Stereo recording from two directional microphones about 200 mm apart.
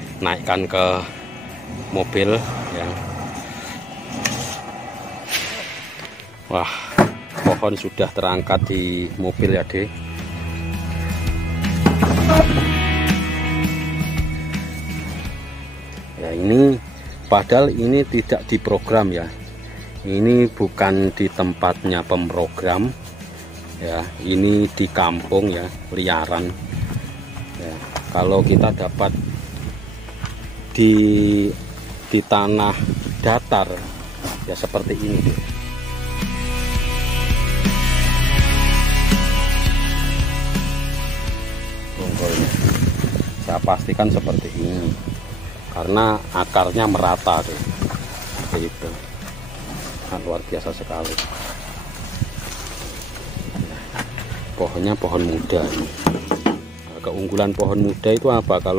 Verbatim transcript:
naikkan ke mobil ya. Wah, pohon sudah terangkat di mobil ya, Dek. Ya, ini padahal ini tidak diprogram ya. Ini bukan di tempatnya pemrogram ya, ini di kampung ya, liaran ya. Kalau kita dapat di di tanah datar ya seperti ini deh. Bonggolnya saya pastikan seperti ini karena akarnya merata deh, itu luar biasa sekali. Pohonnya pohon muda ini. Keunggulan pohon muda itu apa? Kalau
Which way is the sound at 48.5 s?
20° right (ahead or behind).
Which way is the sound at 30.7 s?
30° right (ahead or behind).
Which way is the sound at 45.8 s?
20° right (ahead or behind).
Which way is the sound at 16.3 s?
15° right (ahead or behind).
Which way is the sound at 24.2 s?
25° right (ahead or behind).